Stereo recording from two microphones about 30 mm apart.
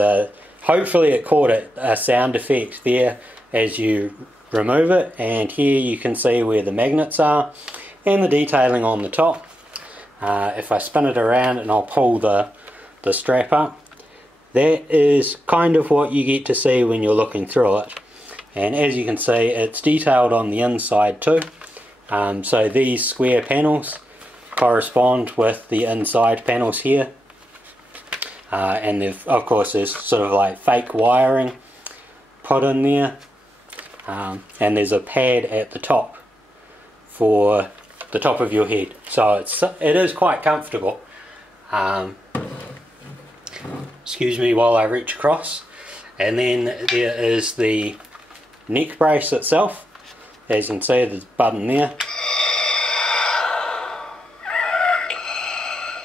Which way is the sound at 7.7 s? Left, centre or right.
Right.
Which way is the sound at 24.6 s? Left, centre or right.
Right.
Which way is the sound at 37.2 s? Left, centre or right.
Right.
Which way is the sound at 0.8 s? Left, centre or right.
Right.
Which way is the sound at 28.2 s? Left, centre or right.
Right.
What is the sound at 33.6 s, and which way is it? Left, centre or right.
Speech, right.